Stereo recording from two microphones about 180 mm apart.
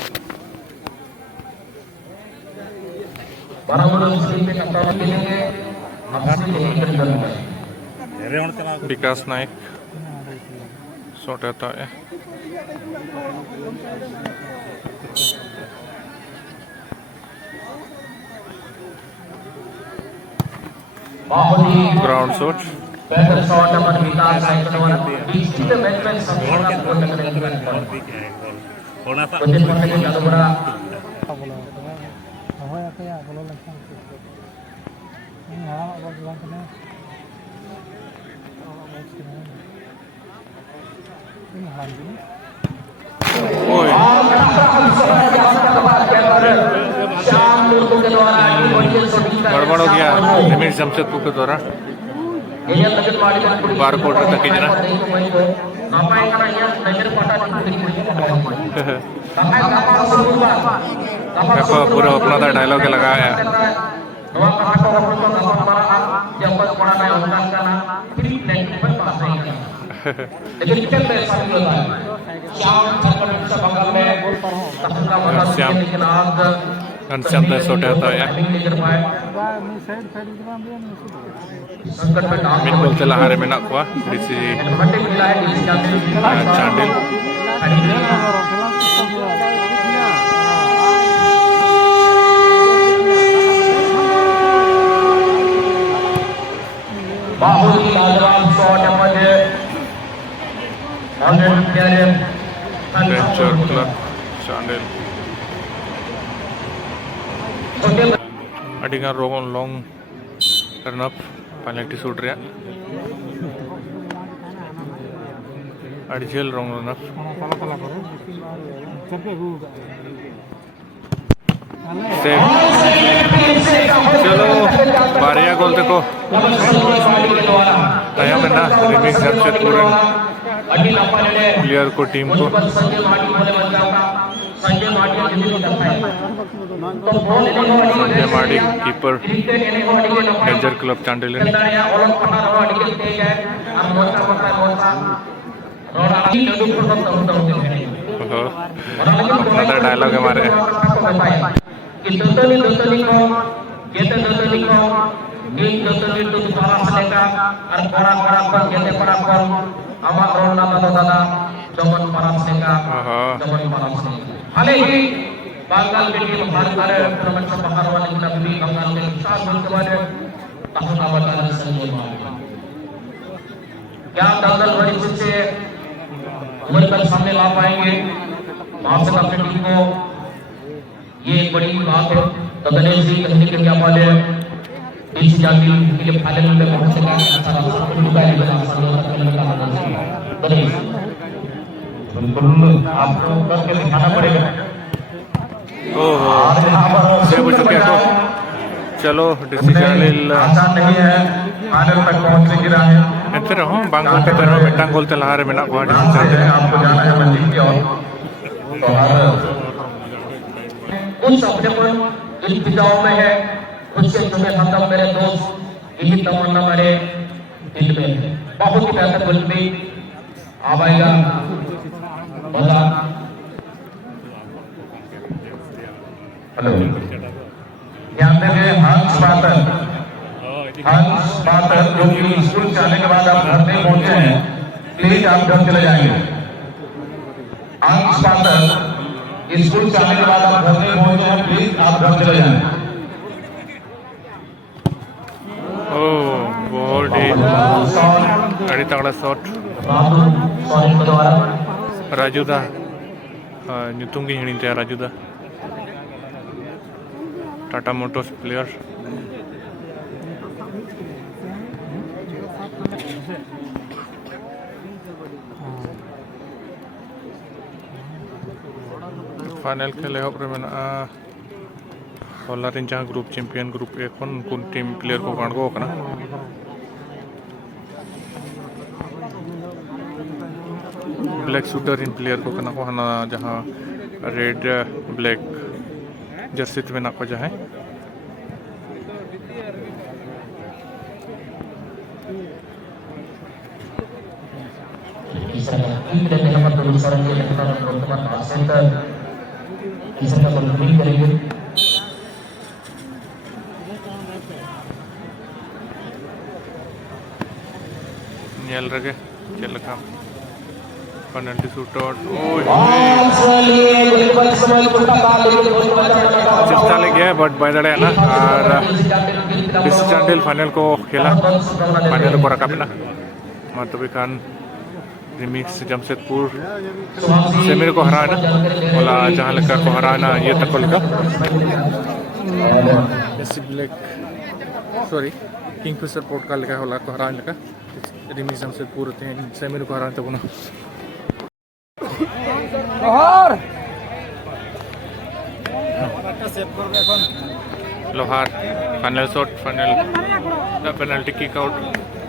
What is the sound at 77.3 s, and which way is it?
Speech, 10° right (ahead or behind).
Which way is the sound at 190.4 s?
50° right (ahead or behind).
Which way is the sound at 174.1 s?
85° right.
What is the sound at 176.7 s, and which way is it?
A man's voice, 70° right (ahead or behind).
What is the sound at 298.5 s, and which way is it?
A man's voice, 75° right (ahead or behind).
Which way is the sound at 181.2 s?
75° right (ahead or behind).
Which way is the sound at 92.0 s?
30° left (ahead or behind).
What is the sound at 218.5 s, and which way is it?
A man's voice, 75° right (ahead or behind).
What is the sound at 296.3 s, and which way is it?
A man's voice, 90° right.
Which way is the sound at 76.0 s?
85° right.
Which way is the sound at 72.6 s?
40° right (ahead or behind).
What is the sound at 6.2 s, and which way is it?
A man's voice, 55° right (ahead or behind).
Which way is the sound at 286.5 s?
15° right (ahead or behind).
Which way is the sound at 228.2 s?
85° right.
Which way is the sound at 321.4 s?
90° right.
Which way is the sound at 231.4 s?
55° right (ahead or behind).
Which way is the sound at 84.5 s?
70° right (ahead or behind).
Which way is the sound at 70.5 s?
80° right.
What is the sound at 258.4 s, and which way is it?
Speech, 10° right (ahead or behind).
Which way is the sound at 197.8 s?
90° right.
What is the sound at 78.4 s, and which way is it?
A man's voice, 85° right.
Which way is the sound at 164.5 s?
75° right (ahead or behind).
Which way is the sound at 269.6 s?
15° right (ahead or behind).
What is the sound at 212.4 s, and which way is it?
A man's voice, 80° right.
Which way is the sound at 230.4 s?
50° right (ahead or behind).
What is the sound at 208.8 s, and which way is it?
A man's voice, 65° right (ahead or behind).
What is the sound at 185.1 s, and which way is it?
A man's voice, 75° right (ahead or behind).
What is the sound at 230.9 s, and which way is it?
A man's voice, 80° right.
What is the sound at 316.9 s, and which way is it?
A man's voice, 10° right (ahead or behind).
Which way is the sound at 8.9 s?
10° right (ahead or behind).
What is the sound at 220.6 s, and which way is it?
A man's voice, 70° right (ahead or behind).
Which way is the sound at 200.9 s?
90° right.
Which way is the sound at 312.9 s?
85° right.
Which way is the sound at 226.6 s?
75° right (ahead or behind).